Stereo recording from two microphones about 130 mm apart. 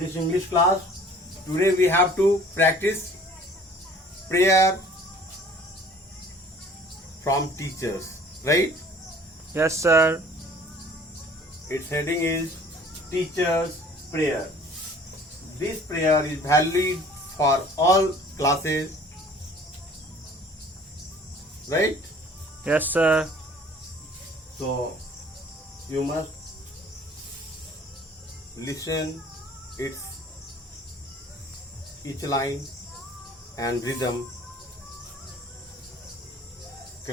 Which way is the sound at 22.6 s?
10° right (ahead or behind).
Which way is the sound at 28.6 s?
25° left (ahead or behind).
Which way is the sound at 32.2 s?
25° left (ahead or behind).